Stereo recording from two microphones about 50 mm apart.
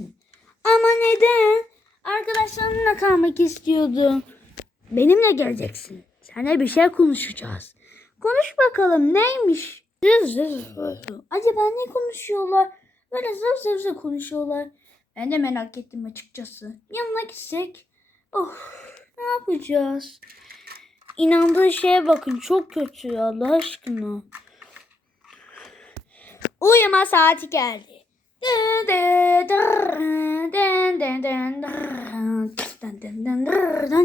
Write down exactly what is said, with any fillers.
Ama neden? Arkadaşlarımla kalmak istiyordu. Benimle geleceksin. Seninle bir şey konuşacağız. Konuş bakalım, neymiş? Zır zır zır. Acaba ne konuşuyorlar? Böyle zır zır zır konuşuyorlar. Ben de merak ettim açıkçası. Yanına gitsek. Oh, ne yapacağız? İnandığı şeye bakın, çok kötü Allah aşkına. Uyuma saati geldi.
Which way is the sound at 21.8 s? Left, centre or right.
Left.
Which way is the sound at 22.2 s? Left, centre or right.
Centre.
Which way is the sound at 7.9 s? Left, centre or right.
Left.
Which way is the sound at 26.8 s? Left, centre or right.
Left.